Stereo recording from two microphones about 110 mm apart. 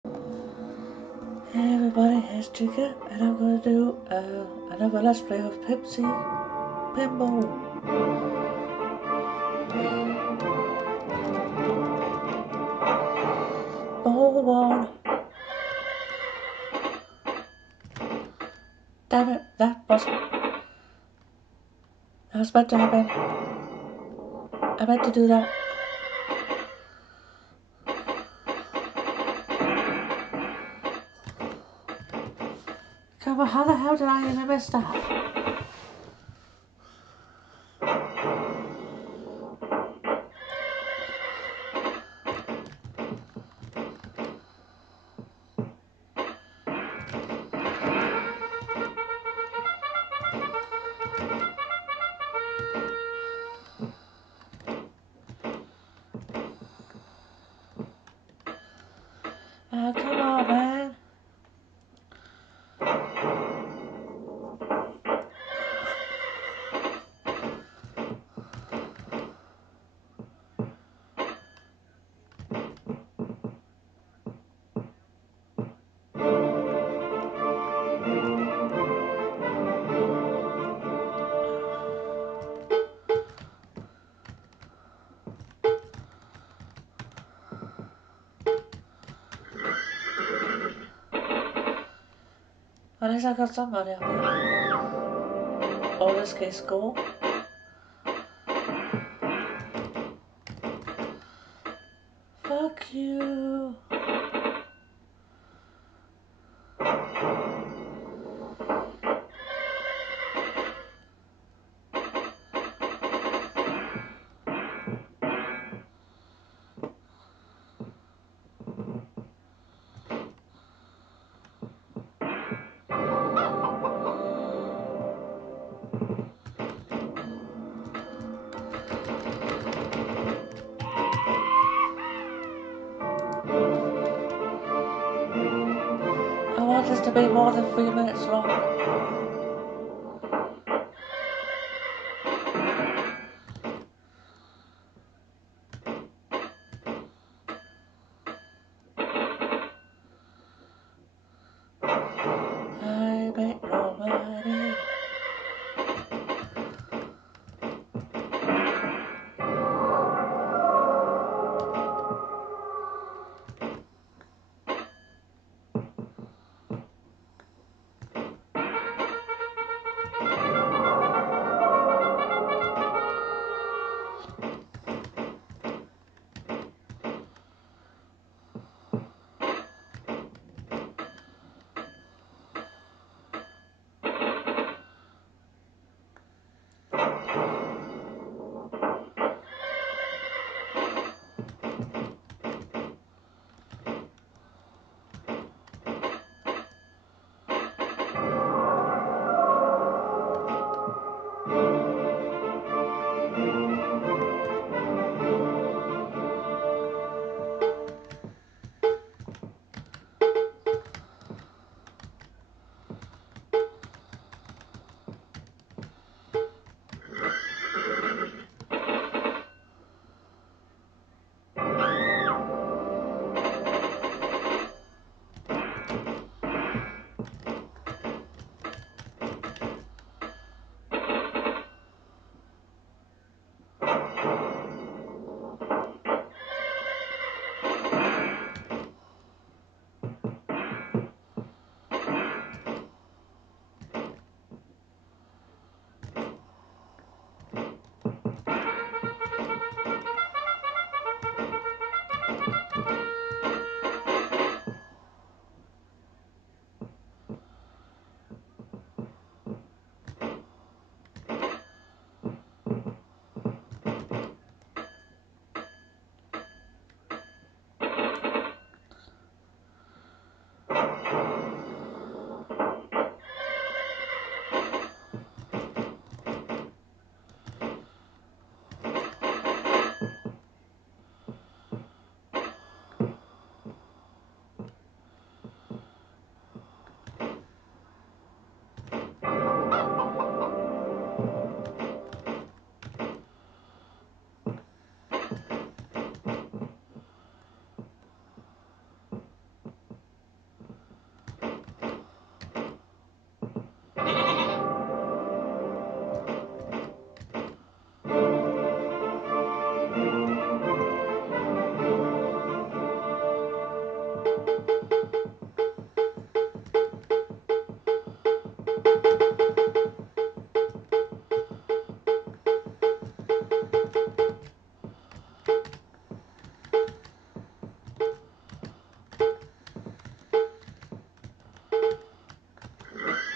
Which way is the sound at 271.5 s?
35° right (ahead or behind).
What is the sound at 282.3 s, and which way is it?
Music, 25° right (ahead or behind).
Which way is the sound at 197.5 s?
25° right (ahead or behind).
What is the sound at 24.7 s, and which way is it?
Speech, 10° right (ahead or behind).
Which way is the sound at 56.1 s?
20° right (ahead or behind).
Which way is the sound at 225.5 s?
25° right (ahead or behind).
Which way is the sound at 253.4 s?
20° right (ahead or behind).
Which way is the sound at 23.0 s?
20° right (ahead or behind).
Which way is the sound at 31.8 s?
20° right (ahead or behind).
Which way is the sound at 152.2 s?
20° right (ahead or behind).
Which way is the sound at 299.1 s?
25° right (ahead or behind).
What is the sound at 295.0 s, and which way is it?
Music, 20° right (ahead or behind).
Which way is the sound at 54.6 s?
30° right (ahead or behind).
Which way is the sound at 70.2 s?
25° right (ahead or behind).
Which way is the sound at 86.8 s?
35° right (ahead or behind).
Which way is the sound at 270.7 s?
20° right (ahead or behind).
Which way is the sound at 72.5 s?
20° right (ahead or behind).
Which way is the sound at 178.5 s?
25° right (ahead or behind).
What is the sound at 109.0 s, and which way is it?
Neigh, 25° right (ahead or behind).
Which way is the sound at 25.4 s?
20° right (ahead or behind).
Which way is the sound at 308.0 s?
20° right (ahead or behind).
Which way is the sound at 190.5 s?
25° right (ahead or behind).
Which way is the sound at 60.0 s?
30° right (ahead or behind).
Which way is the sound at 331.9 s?
35° right (ahead or behind).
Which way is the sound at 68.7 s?
25° right (ahead or behind).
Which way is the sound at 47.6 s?
30° right (ahead or behind).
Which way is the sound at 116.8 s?
25° right (ahead or behind).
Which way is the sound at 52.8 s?
Centre (ahead or behind).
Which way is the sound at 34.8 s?
25° right (ahead or behind).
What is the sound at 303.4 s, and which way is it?
Bleat, 25° right (ahead or behind).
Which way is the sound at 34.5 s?
10° right (ahead or behind).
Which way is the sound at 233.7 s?
25° right (ahead or behind).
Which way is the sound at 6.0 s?
35° right (ahead or behind).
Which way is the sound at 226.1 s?
30° right (ahead or behind).